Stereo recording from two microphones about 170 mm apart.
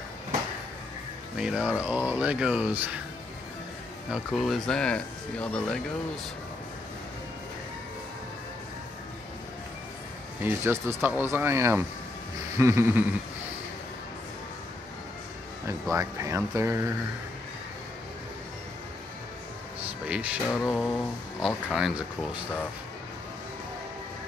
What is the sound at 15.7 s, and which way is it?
Speech, 15° right (ahead or behind).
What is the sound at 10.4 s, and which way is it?
Speech, 15° right (ahead or behind).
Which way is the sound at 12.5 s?
15° right (ahead or behind).